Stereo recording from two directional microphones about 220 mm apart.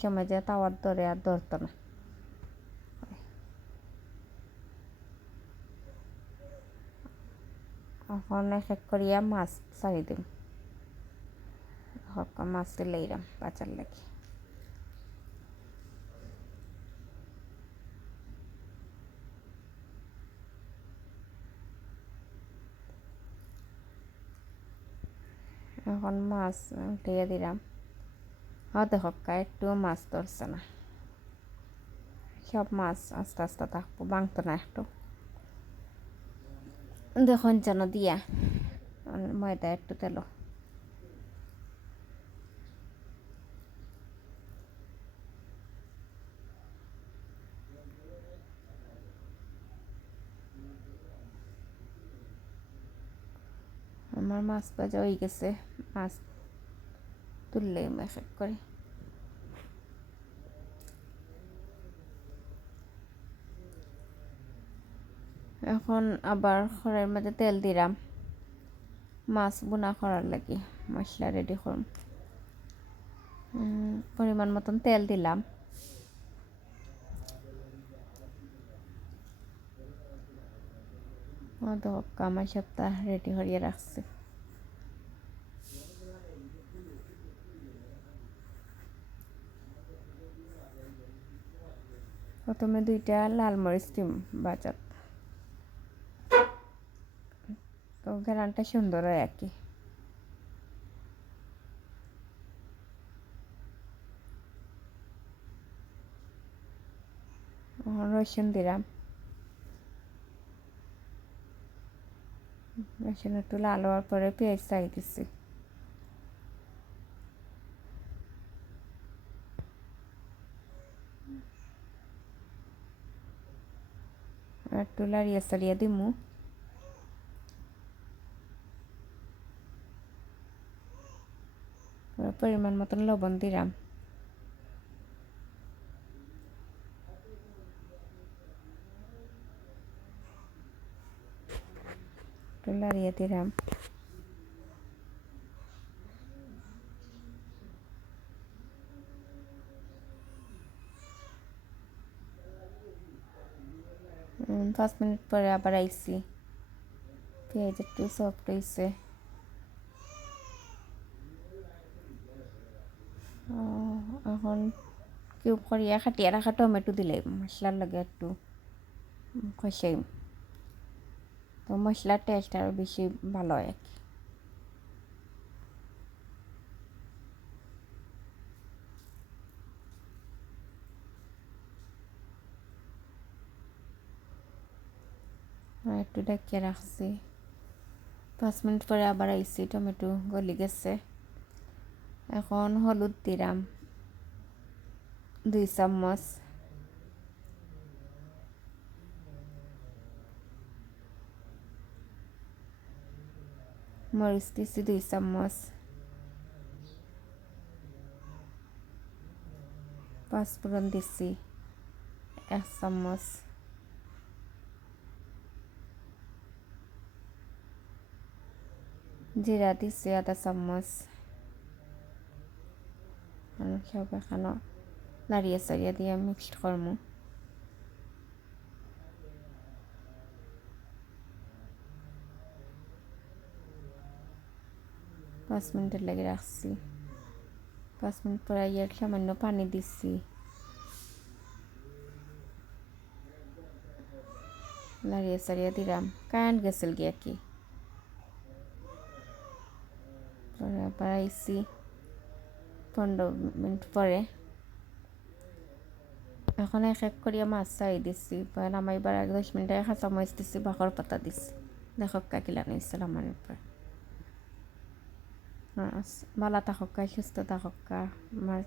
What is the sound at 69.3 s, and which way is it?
A woman's voice, 15° left (ahead or behind).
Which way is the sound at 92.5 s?
15° left (ahead or behind).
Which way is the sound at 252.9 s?
10° left (ahead or behind).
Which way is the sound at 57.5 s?
15° left (ahead or behind).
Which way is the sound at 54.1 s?
10° left (ahead or behind).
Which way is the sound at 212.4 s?
20° left (ahead or behind).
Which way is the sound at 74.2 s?
10° left (ahead or behind).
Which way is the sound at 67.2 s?
15° left (ahead or behind).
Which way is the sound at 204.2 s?
15° left (ahead or behind).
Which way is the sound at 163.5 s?
10° left (ahead or behind).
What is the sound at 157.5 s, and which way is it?
A woman's voice, 20° left (ahead or behind).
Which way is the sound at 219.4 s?
20° left (ahead or behind).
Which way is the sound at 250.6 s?
15° left (ahead or behind).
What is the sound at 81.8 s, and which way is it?
A woman's voice, 15° left (ahead or behind).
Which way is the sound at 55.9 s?
Centre (ahead or behind).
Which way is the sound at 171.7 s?
15° left (ahead or behind).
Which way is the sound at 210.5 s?
15° left (ahead or behind).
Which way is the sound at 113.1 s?
15° left (ahead or behind).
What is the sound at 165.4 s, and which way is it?
A woman's voice, 15° left (ahead or behind).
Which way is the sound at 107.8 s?
10° left (ahead or behind).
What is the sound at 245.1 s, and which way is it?
A woman's voice, 15° left (ahead or behind).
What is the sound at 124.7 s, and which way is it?
A woman's voice, 20° left (ahead or behind).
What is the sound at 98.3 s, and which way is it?
A woman's voice, 20° left (ahead or behind).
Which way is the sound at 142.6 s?
20° left (ahead or behind).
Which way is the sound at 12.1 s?
5° left (ahead or behind).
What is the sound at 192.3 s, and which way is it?
A woman's voice, 15° left (ahead or behind).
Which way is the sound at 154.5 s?
10° left (ahead or behind).